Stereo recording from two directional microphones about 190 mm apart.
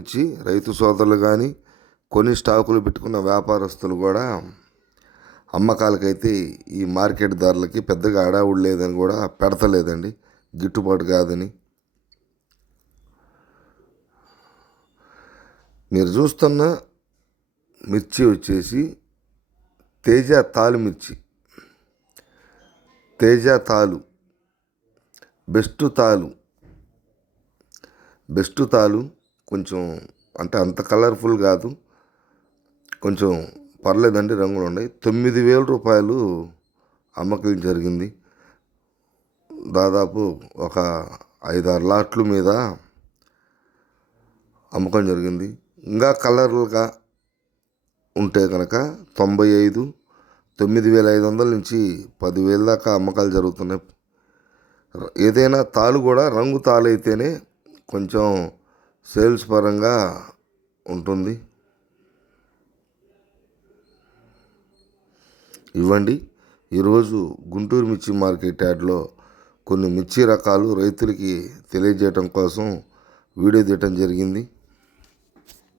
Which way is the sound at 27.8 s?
15° right (ahead or behind).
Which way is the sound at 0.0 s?
35° right (ahead or behind).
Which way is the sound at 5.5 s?
20° right (ahead or behind).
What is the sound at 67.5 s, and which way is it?
Speech, 10° right (ahead or behind).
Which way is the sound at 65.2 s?
15° right (ahead or behind).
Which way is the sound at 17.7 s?
15° right (ahead or behind).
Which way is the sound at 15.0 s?
10° right (ahead or behind).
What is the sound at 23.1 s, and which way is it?
Speech, 10° right (ahead or behind).